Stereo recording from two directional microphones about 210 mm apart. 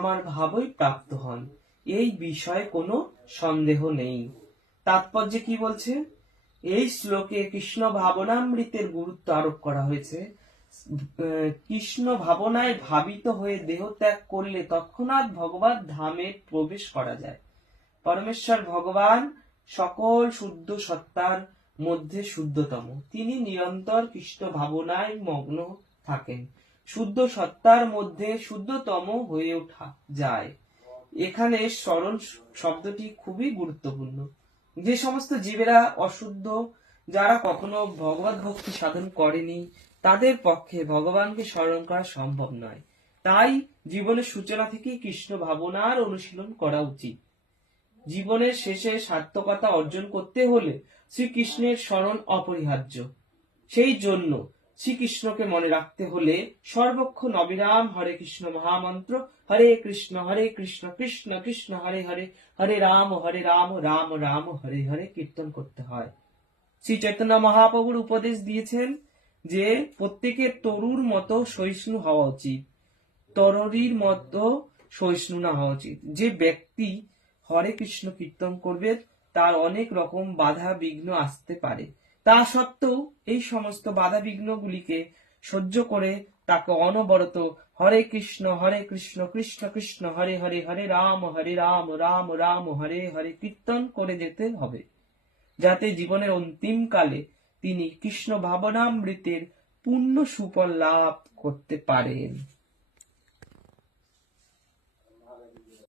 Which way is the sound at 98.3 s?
35° right (ahead or behind).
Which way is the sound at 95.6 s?
40° right (ahead or behind).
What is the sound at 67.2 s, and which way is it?
Speech, 45° right (ahead or behind).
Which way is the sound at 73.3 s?
40° right (ahead or behind).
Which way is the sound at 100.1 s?
40° right (ahead or behind).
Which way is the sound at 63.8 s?
40° right (ahead or behind).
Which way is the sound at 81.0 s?
45° right (ahead or behind).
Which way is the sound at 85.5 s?
45° right (ahead or behind).